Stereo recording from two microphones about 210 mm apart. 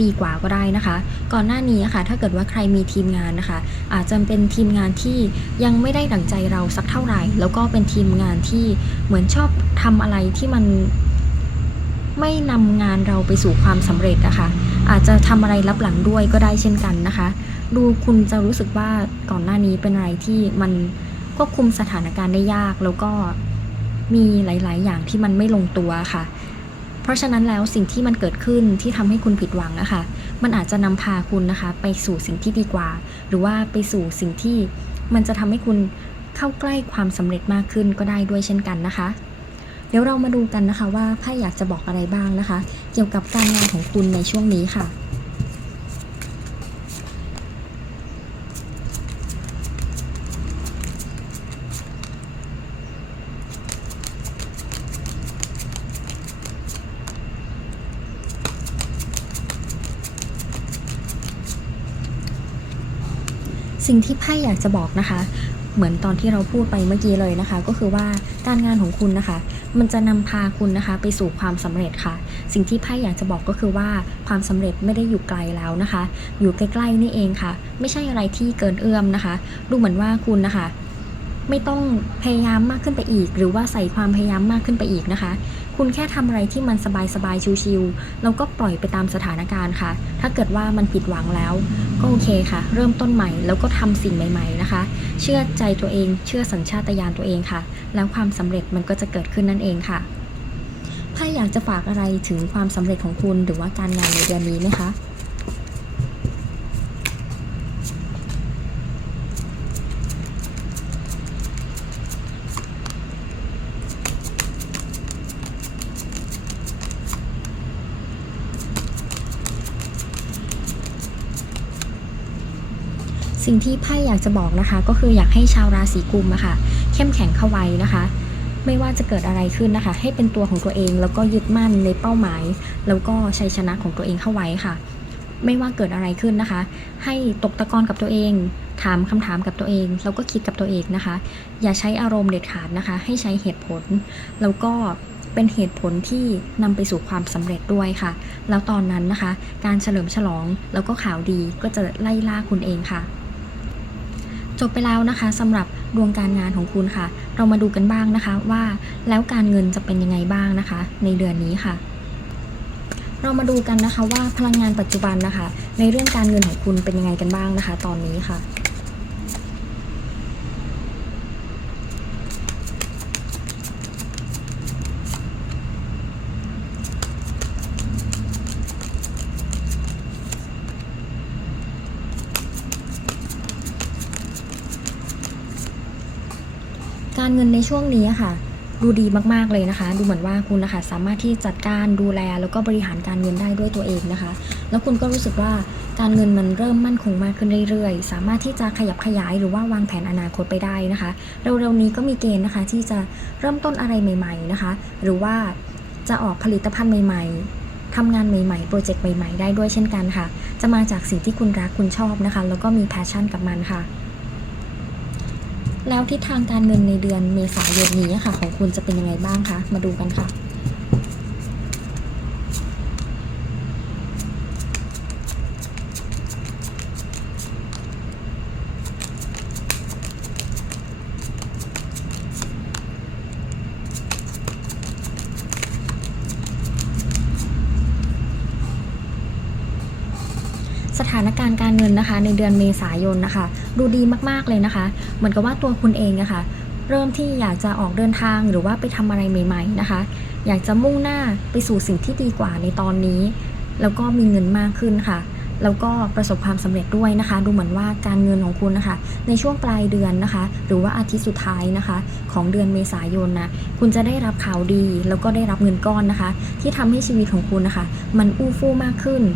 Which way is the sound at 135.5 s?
5° right (ahead or behind).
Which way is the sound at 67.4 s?
15° right (ahead or behind).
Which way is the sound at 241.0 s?
10° right (ahead or behind).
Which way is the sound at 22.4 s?
5° right (ahead or behind).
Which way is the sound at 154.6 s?
Centre (ahead or behind).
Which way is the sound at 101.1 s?
20° right (ahead or behind).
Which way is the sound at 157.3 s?
5° right (ahead or behind).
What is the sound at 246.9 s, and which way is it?
A woman's voice, 10° right (ahead or behind).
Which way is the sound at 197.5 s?
5° right (ahead or behind).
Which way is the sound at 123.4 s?
20° right (ahead or behind).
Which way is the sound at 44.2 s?
20° right (ahead or behind).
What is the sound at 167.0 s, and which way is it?
A woman's voice, 10° right (ahead or behind).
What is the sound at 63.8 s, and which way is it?
A woman's voice, 15° right (ahead or behind).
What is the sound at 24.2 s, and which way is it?
A woman's voice, 5° right (ahead or behind).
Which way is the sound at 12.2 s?
Centre (ahead or behind).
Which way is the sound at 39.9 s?
10° right (ahead or behind).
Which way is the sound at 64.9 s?
Centre (ahead or behind).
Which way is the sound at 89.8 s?
5° right (ahead or behind).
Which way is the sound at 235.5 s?
45° right (ahead or behind).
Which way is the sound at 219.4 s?
20° right (ahead or behind).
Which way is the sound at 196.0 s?
20° right (ahead or behind).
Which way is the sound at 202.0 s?
10° right (ahead or behind).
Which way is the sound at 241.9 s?
5° right (ahead or behind).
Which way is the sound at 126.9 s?
Centre (ahead or behind).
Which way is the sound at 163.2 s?
15° right (ahead or behind).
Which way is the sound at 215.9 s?
20° right (ahead or behind).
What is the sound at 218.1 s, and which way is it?
A woman's voice, 25° right (ahead or behind).